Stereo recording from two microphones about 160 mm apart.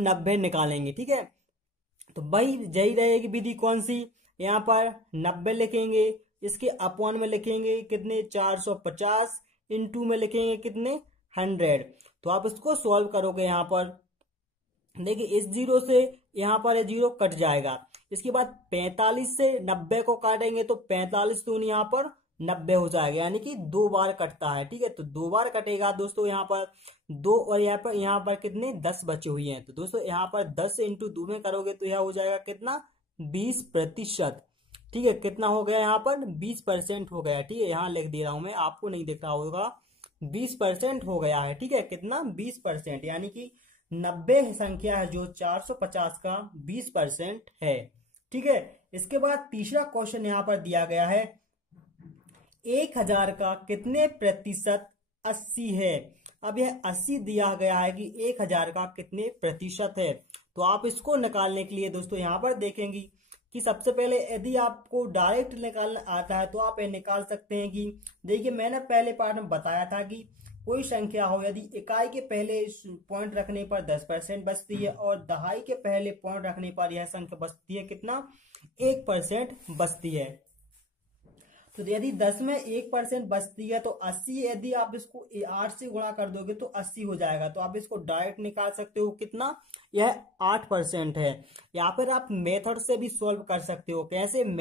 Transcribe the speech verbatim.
नब्बे निकालेंगे। ठीक है, तो वही यही रहेगी विधि कौन सी, यहाँ पर नब्बे लिखेंगे, इसके अपॉन में लिखेंगे कितने चार सौ पचास, इंटू में लिखेंगे कितने हंड्रेड। तो आप इसको सॉल्व करोगे, यहाँ पर देखिए इस जीरो से यहाँ पर जीरो कट जाएगा। इसके बाद पैंतालीस से नब्बे को काटेंगे तो पैंतालीस दूनी यहाँ पर नब्बे हो जाएगा, यानी कि दो बार कटता है। ठीक है, तो दो बार कटेगा दोस्तों, यहाँ पर दो और यहाँ पर यहाँ पर कितने दस बचे हुए हैं। तो दोस्तों यहाँ पर दस से इंटू दो में करोगे तो यह हो जाएगा कितना बीस प्रतिशत। ठीक है, कितना हो गया यहाँ पर बीस परसेंट हो गया। ठीक है, यहाँ लिख दे रहा हूं मैं, आपको नहीं दिख रहा होगा, बीस परसेंट हो गया है। ठीक है, कितना बीस परसेंट, यानी कि नब्बे संख्या है जो चार सौ पचास का बीस परसेंट है। ठीक है, इसके बाद तीसरा क्वेश्चन यहाँ पर दिया गया है, एक हजार का कितने प्रतिशत अस्सी है। अब यह अस्सी दिया गया है कि एक हजार का कितने प्रतिशत है। तो आप इसको निकालने के लिए दोस्तों यहाँ पर देखेंगे कि सबसे पहले यदि आपको डायरेक्ट निकालना आता है तो आप ये निकाल सकते हैं कि देखिए मैंने पहले पार्ट में बताया था कि कोई संख्या हो, यदि इकाई के पहले पॉइंट रखने पर दस परसेंट बचती है और दहाई के पहले पॉइंट रखने पर यह संख्या बचती है कितना एक परसेंट बचती है। तो यदि दस में एक परसेंट बचती है तो अस्सी, यदि आप इसको आठ से गुणा कर दोगे तो अस्सी हो जाएगा। तो आप इसको डायरेक्ट निकाल सकते हो कितना, यह आठ परसेंट है। या फिर आप मेथड से भी सॉल्व कर सकते हो। कैसे?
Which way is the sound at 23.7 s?
35° right (ahead or behind).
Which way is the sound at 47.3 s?
45° right (ahead or behind).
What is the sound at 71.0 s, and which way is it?
Speech, 55° right (ahead or behind).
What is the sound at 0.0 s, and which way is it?
Speech, 45° right (ahead or behind).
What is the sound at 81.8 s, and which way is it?
Speech, 55° right (ahead or behind).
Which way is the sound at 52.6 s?
50° right (ahead or behind).